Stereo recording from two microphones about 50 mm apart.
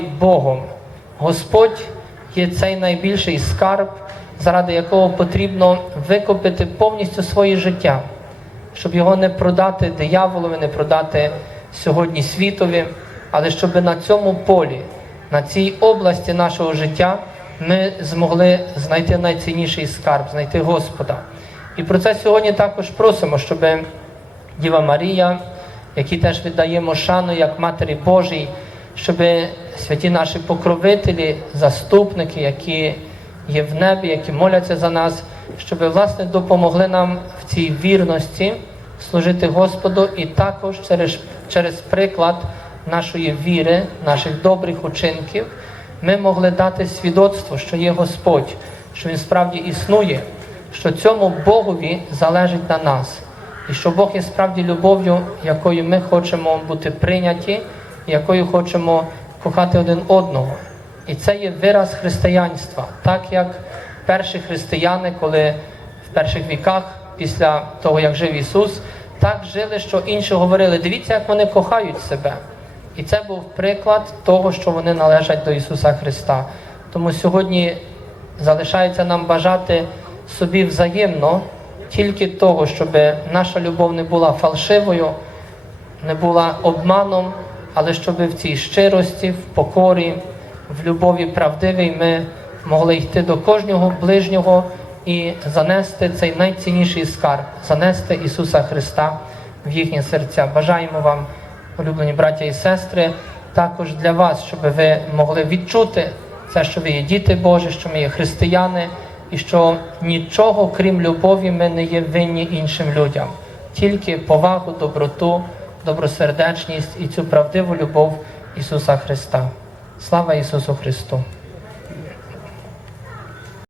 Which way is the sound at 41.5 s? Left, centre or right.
Right.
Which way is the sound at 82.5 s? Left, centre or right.
Right.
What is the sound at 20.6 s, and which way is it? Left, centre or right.
Speech, right.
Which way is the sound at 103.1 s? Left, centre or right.
Centre.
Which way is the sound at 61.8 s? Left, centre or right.
Centre.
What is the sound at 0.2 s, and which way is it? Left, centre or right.
A man's voice, right.